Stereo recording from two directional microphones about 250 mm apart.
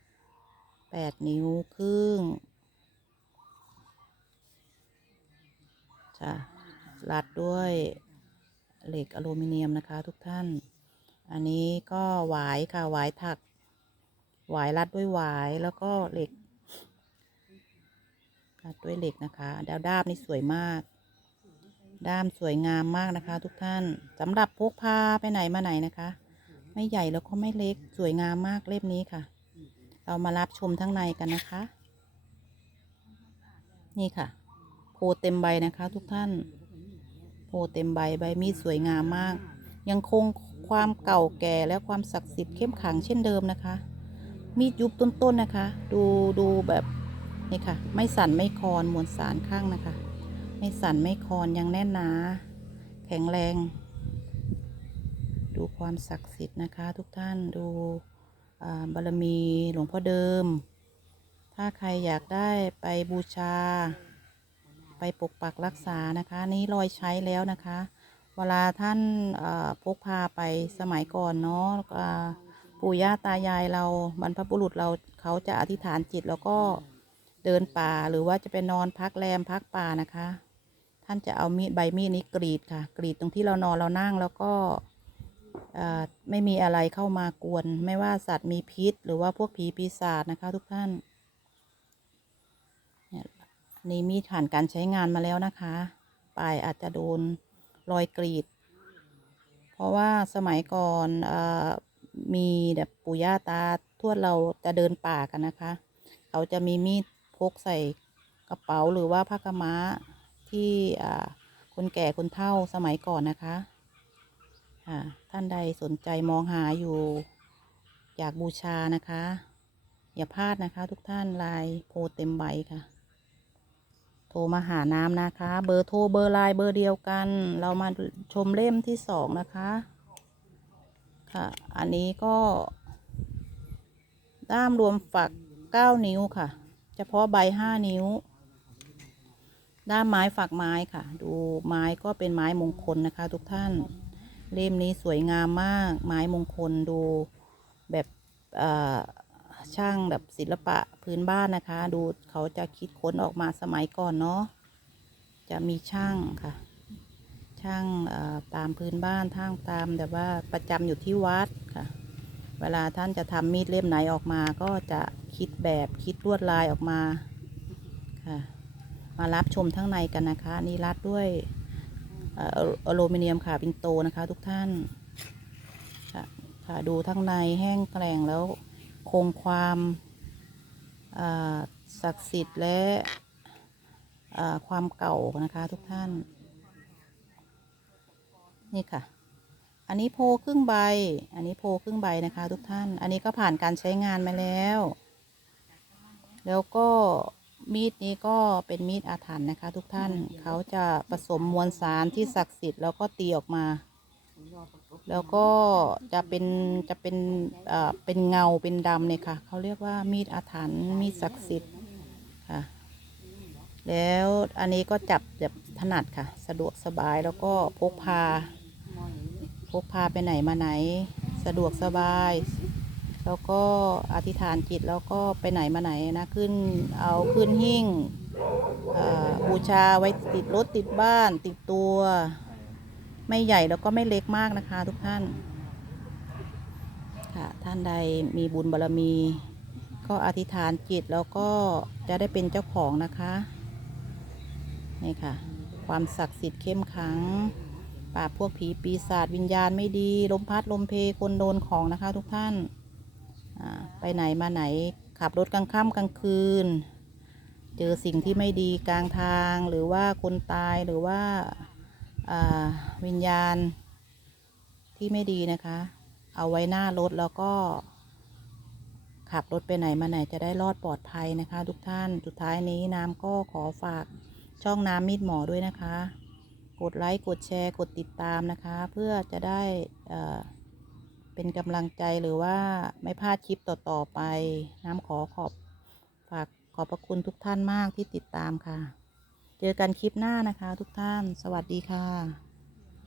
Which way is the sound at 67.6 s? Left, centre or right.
Centre.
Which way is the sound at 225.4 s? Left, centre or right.
Centre.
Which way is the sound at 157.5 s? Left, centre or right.
Centre.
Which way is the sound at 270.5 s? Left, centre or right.
Centre.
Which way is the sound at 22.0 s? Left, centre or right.
Centre.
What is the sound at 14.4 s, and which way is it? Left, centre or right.
Speech, centre.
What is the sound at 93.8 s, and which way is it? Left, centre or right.
Speech, centre.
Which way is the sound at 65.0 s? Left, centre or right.
Centre.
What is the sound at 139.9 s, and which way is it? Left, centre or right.
Speech, centre.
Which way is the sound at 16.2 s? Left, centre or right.
Centre.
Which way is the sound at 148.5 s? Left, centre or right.
Centre.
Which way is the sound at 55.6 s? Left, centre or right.
Centre.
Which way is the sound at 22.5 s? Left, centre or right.
Centre.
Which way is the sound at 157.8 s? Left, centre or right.
Centre.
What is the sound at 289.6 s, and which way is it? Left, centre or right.
Speech, centre.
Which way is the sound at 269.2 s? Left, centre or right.
Centre.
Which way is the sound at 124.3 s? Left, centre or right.
Centre.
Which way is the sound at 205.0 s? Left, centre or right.
Centre.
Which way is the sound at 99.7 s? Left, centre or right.
Centre.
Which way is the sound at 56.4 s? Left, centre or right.
Centre.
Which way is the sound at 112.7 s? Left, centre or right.
Centre.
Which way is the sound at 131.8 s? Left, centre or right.
Centre.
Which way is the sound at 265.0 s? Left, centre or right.
Centre.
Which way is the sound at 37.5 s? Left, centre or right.
Centre.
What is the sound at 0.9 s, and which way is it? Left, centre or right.
Speech, centre.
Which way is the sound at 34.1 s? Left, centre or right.
Centre.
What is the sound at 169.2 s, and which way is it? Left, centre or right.
Speech, centre.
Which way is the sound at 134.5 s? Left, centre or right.
Centre.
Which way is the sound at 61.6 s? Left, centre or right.
Centre.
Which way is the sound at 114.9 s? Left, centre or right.
Centre.